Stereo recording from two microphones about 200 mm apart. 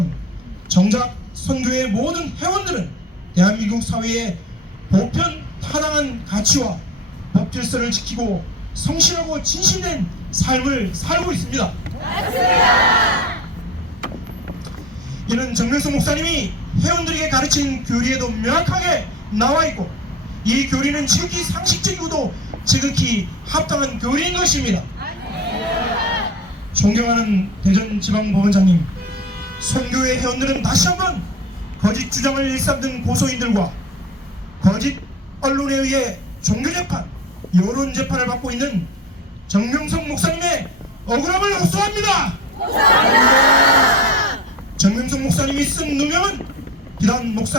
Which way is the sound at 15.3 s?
20° right (ahead or behind).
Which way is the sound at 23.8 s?
20° right (ahead or behind).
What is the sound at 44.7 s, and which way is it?
A man's voice, 20° right (ahead or behind).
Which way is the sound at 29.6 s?
20° right (ahead or behind).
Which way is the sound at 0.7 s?
25° right (ahead or behind).